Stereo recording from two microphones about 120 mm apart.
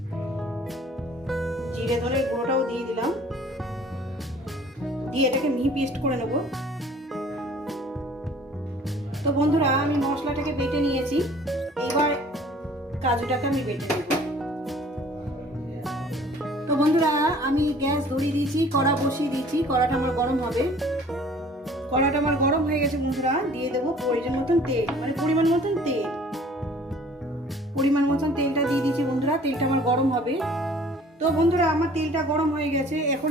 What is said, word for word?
জিরে ধনের গুঁড়োটাও দিয়ে দিলাম, দিয়ে এটাকে মিহি পেস্ট করে নেব। তো বন্ধুরা আমি মশলাটাকে বেটে নিয়েছি, এবার কাজুটাকে আমি বেটে নেব। তো বন্ধুরা আমি গ্যাস ধরিয়ে দিয়েছি, কড়া বসিয়ে দিয়েছি, কড়াটা আমার গরম হবে। কড়াটা আমার গরম হয়ে গেছে বন্ধুরা, দিয়ে দেবো পরিমাণ মতন তেল, মানে পরিমাণ মতন তেল পরিমাণ মতন তেলটা দিয়ে দিয়েছি বন্ধুরা। তেলটা আমার গরম হবে। তো বন্ধুরা আমার তেলটা গরম হয়ে গেছে, এখন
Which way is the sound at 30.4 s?
Centre (ahead or behind).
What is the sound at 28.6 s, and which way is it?
Speech, centre (ahead or behind).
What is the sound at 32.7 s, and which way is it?
A woman's voice, 90° right.